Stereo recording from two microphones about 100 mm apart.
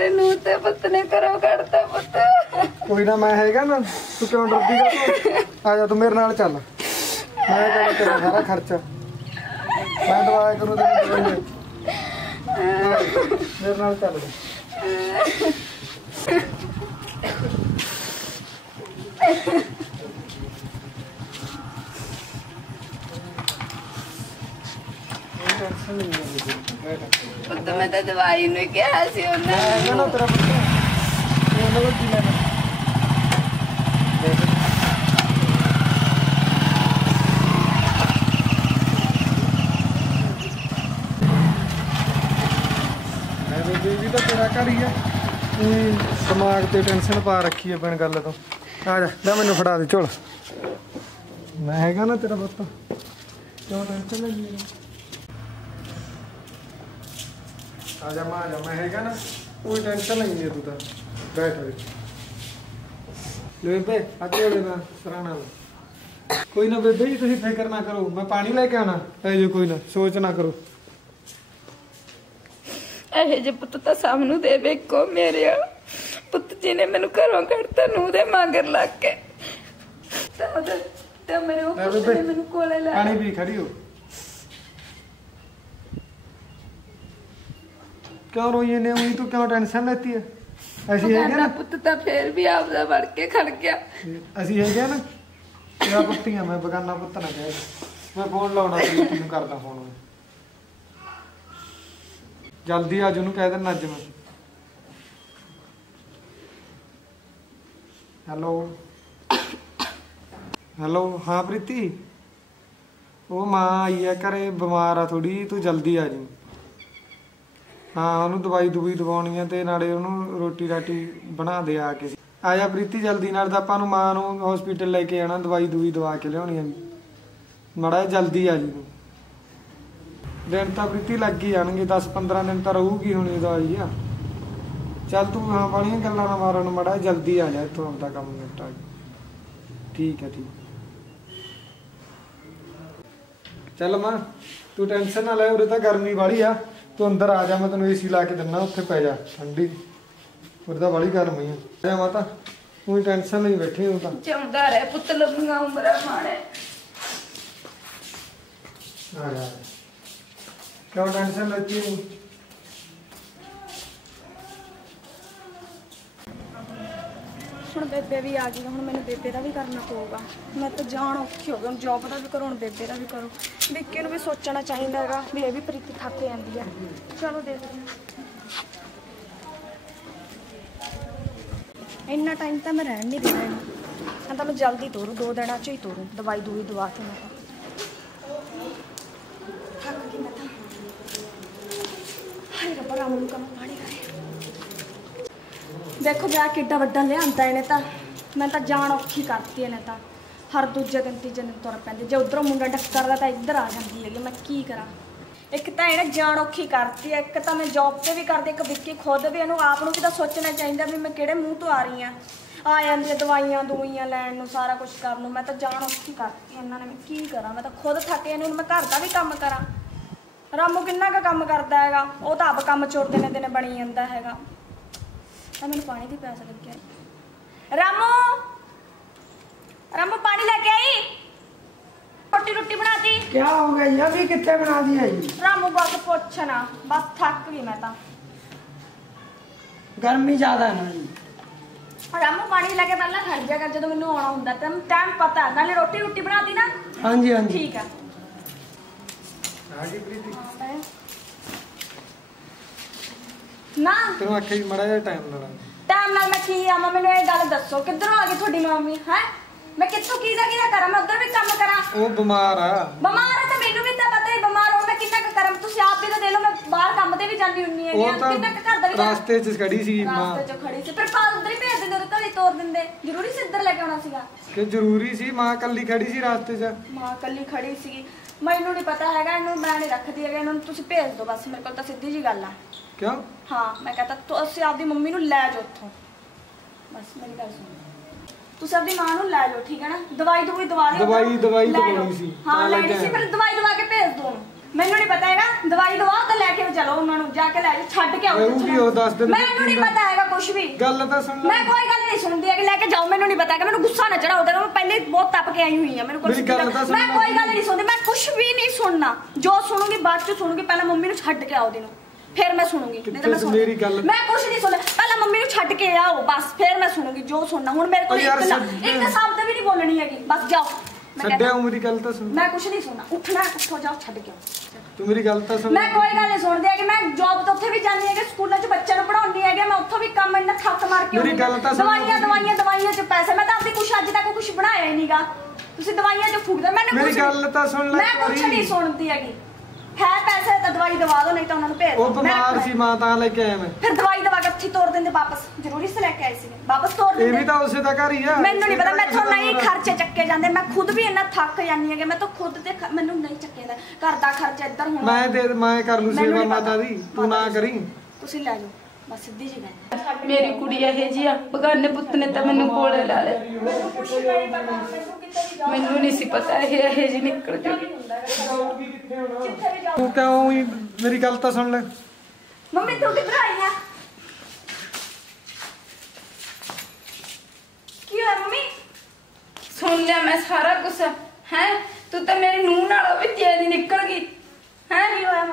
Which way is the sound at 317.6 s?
Centre (ahead or behind).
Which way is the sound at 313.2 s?
5° right (ahead or behind).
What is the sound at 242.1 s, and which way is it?
A woman's voice, 5° left (ahead or behind).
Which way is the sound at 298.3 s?
5° left (ahead or behind).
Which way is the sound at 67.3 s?
15° left (ahead or behind).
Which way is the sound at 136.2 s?
10° right (ahead or behind).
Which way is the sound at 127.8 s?
5° right (ahead or behind).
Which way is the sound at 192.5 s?
5° left (ahead or behind).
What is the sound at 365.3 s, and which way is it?
A woman's voice, 5° left (ahead or behind).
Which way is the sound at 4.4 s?
25° left (ahead or behind).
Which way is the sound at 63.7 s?
Centre (ahead or behind).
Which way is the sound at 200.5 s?
5° right (ahead or behind).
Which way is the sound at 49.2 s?
5° right (ahead or behind).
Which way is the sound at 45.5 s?
15° left (ahead or behind).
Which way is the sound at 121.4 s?
5° right (ahead or behind).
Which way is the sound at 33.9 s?
5° left (ahead or behind).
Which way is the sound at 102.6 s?
5° left (ahead or behind).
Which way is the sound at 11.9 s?
Centre (ahead or behind).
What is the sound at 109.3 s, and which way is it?
Cough, 10° right (ahead or behind).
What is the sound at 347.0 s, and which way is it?
A man's voice, 5° left (ahead or behind).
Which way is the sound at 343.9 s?
Centre (ahead or behind).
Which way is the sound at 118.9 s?
15° right (ahead or behind).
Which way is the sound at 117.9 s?
5° right (ahead or behind).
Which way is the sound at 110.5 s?
5° right (ahead or behind).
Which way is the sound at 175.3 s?
15° left (ahead or behind).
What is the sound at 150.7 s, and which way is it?
A man's voice, 5° right (ahead or behind).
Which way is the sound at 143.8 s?
Centre (ahead or behind).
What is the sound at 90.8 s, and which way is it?
A woman's voice, 10° right (ahead or behind).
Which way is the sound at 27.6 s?
5° right (ahead or behind).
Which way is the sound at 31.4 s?
5° left (ahead or behind).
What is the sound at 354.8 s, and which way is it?
A man's voice, 5° left (ahead or behind).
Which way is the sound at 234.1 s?
20° right (ahead or behind).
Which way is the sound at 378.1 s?
15° left (ahead or behind).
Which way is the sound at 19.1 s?
5° left (ahead or behind).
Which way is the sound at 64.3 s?
15° left (ahead or behind).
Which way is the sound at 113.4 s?
5° right (ahead or behind).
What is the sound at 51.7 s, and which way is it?
Speech, 35° right (ahead or behind).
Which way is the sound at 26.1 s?
10° left (ahead or behind).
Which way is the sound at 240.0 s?
10° right (ahead or behind).